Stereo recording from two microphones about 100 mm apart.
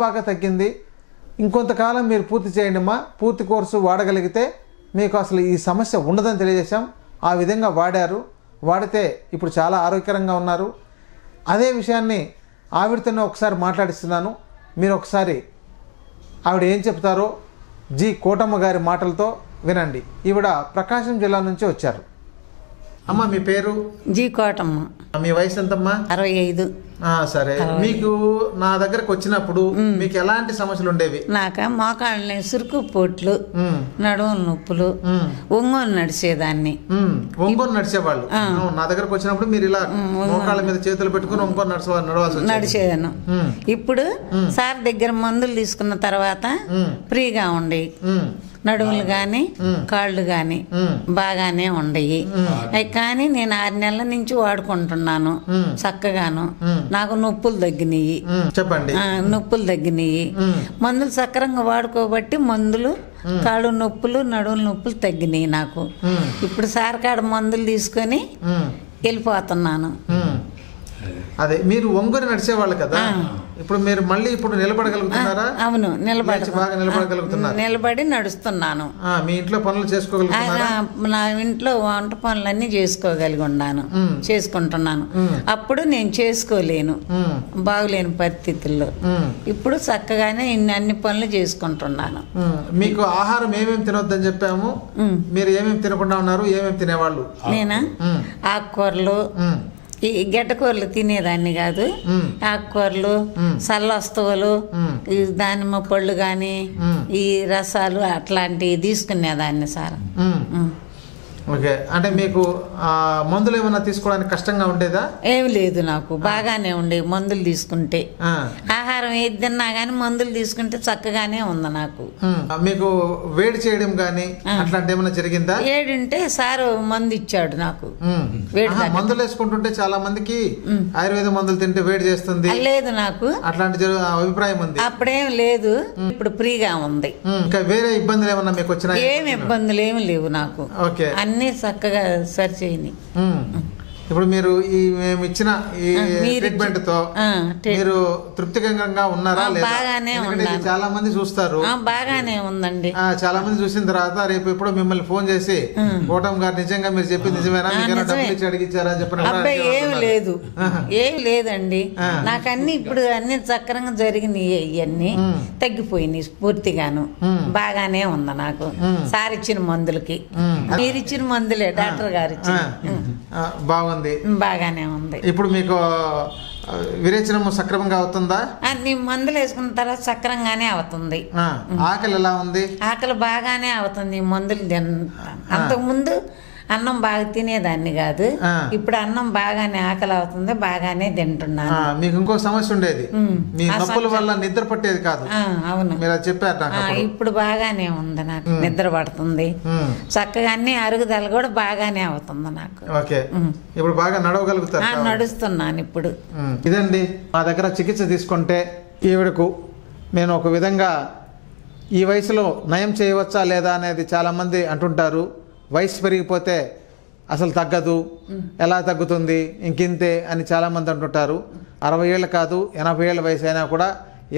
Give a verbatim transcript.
బాగా తగ్గింది, ఇంకొంతకాలం మీరు పూర్తి చేయండి అమ్మా, పూర్తి కోర్సు వాడగలిగితే మీకు అసలు ఈ సమస్య ఉండదని తెలియజేశాం. ఆ విధంగా వాడారు, వాడితే ఇప్పుడు చాలా ఆరోగ్యకరంగా ఉన్నారు. అదే విషయాన్ని ఆవిడతోనే ఒకసారి మాట్లాడిస్తున్నాను. మీరు ఒకసారి ఆవిడ ఏం చెప్తారో జి కోటమ్మ గారి మాటలతో వినండి. ఈవిడ ప్రకాశం జిల్లా నుంచి వచ్చారు. అమ్మ మీ పేరు? జి కోటమ్మ. మీ వయసు ఎంతమ్మా? అరవై ఐదు. సరే, మీకు నా దగ్గరకు వచ్చినప్పుడు మీకు ఎలాంటి సమస్యలు ఉండేవి? నాక మోకాళ్ళని సురుకు పోట్లు, నడుము నొప్పులు, ఒంగోలు నడిచేదాన్ని. ఒంగోలు నడిచేవాళ్ళు నా దగ్గరకు వచ్చినప్పుడు మీరు ఇలా మోకాళ్ళ మీద చేతులు పెట్టుకుని ఒంగోలు నడవాల్సి నడిచేదాను. ఇప్పుడు సార్ దగ్గర మందులు తీసుకున్న తర్వాత ఫ్రీగా ఉండే నడుములు గాని కాళ్ళు గాని బాగానే ఉండయి. కానీ నేను ఆరు నెలల నుంచి వాడుకుంటున్నాను చక్కగాను. నాకు నొప్పులు తగ్గినాయి. చెప్పండి. నొప్పులు తగ్గినాయి. మందులు సక్రంగా వాడుకోబట్టి మందులు కాళ్ళు నొప్పులు నడుముల నొప్పులు తగ్గినాయి నాకు. ఇప్పుడు సార్ కాడ మందులు తీసుకొని వెళ్ళిపోతున్నాను. అదే మీరు ఒంగోలు నడిచేవాళ్ళు కదా, ఇప్పుడు మీరు మళ్ళీ ఇప్పుడు నిలబడగలుగుతున్నారా? అవును, నిలబడి బాగా నిలబడగలుగుతున్నారు. నిలబడి నడుస్తున్నాను. మీ ఇంట్లో పనులు చేసుకోగలుగుతున్నారా? నా ఇంట్లో వంట పనులన్నీ చేసుకోగలిగి ఉన్నాను, చేసుకుంటున్నాను. అప్పుడు నేను చేసుకోలేను, బాగులేని పరిస్థితుల్లో. ఇప్పుడు చక్కగానే ఇన్ని అన్ని పనులు చేసుకుంటున్నాను. మీకు ఆహారం ఏమేమి తినొద్దని చెప్పాము, మీరు ఏమేమి తినకుండా ఉన్నారు? ఏమేమి తినేవాళ్ళు? నేనా ఆకుకూరలు, ఈ గడ్డకూరలు తినేదాన్ని కాదు. ఆకుకూరలు, సల్లొస్తువులు, ఈ దానిమ్మ పళ్ళు కానీ ఈ రసాలు అట్లాంటివి తీసుకునేదాన్ని సార్. ఓకే, అంటే మీకు మందులు ఏమన్నా తీసుకోవడానికి కష్టంగా ఉండేదా? ఏమి లేదు, నాకు బాగానే ఉండే మందులు తీసుకుంటే. ఆహారం ఏది తిన్నా గానీ మందులు తీసుకుంటే చక్కగానే ఉంది నాకు. మీకు వేడి చేయడం గానీ అట్లాంటి ఏమైనా జరిగిందా? వేడింటే సారు మందు ఇచ్చాడు నాకు. వేడి మందులు వేసుకుంటుంటే చాలా మందికి ఆయుర్వేద మందులు తింటే వేడి చేస్తుంది. లేదు, నాకు అట్లాంటి అభిప్రాయం ఉంది. అప్పుడేం లేదు, ఇప్పుడు ఫ్రీగా ఉంది. ఇంకా వేరే ఇబ్బందులు ఏమన్నా మీకు వచ్చినా? ఏమి ఇబ్బందులు ఏమి లేవు నాకు. ఓకే, అన్ని చక్కగా సరిచేయని. ఇప్పుడు మీరు ఈ మేము ఇచ్చిన ఈ ట్రీట్మెంట్ తో మీరు తృప్తికరంగా ఉన్నారా? బాగానే ఉన్నాను. చాలా మంది చూస్తారు. బాగానే ఉందండి. చాలా మంది చూసిన తర్వాత రేపు ఎప్పుడో మిమ్మల్ని ఫోన్ చేసి కోటమ్మ గారు నిజంగా మీరు చెప్పింది నిజమేనా, డబ్బులు ఇచ్చి అడిగించారా చెప్పిన? అబ్బాయి ఏమి లేదు, ఏమి లేదండి. నాకు అన్ని ఇప్పుడు అన్ని చక్కరంగా జరిగినాయి, ఇవన్నీ తగ్గిపోయినాయి పూర్తిగాను. బాగానే ఉంది నాకు సార్ ఇచ్చిన మందులకి. మీరు ఇచ్చిన మందులే డాక్టర్ గారు ఇచ్చిన. బాగుంది, బాగానే ఉంది. ఇప్పుడు మీకు విరేచనం సక్రమంగా అవుతుందా? అన్ని మందులు వేసుకున్న తర్వాత సక్రంగానే అవుతుంది. ఆకలి ఎలా ఉంది? ఆకలి బాగానే అవుతుంది మందులు తింటాను. అంతకు ముందు అన్నం బాగా తినేదాన్ని కాదు, ఇప్పుడు అన్నం బాగానే ఆకలి అవుతుంది, బాగానే తింటున్నాను. మీకు ఇంకో సమస్య ఉండేది, మీ నొప్పుల వల్ల నిద్ర పట్టేది కాదు. అవును, మీరు చెప్పారు. ఇప్పుడు బాగానే ఉంది, నాకు నిద్ర పడుతుంది చక్కగా. అన్ని అరుగుదల కూడా బాగానే అవుతుంది నాకు. ఓకే, ఇప్పుడు బాగా నడవగలుగుతారు? నడుస్తున్నాను ఇప్పుడు. ఇదండి, మా దగ్గర చికిత్స తీసుకుంటే ఈవిడకు నేను ఒక విధంగా ఈ వయసులో నయం చేయవచ్చా లేదా అనేది చాలామంది అంటుంటారు. వయసు పెరిగిపోతే అసలు తగ్గదు, ఎలా తగ్గుతుంది ఇంకింతే అని చాలామంది అంటుంటారు. అరవై ఏళ్ళు కాదు, ఎనభై ఏళ్ళ వయసు అయినా కూడా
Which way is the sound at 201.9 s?
15° left (ahead or behind).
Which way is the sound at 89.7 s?
15° left (ahead or behind).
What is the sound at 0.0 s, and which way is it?
Speech, 15° left (ahead or behind).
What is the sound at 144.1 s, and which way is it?
Speech, 15° left (ahead or behind).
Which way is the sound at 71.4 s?
15° left (ahead or behind).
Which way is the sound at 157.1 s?
15° left (ahead or behind).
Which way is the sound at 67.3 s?
15° left (ahead or behind).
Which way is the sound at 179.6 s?
15° left (ahead or behind).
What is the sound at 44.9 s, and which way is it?
A woman's voice, 15° left (ahead or behind).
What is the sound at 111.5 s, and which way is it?
A woman's voice, 20° left (ahead or behind).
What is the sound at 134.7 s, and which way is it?
Speech, 15° left (ahead or behind).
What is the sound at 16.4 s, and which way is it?
Speech, 15° left (ahead or behind).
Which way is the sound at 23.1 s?
15° left (ahead or behind).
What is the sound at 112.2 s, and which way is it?
A man's voice, 15° left (ahead or behind).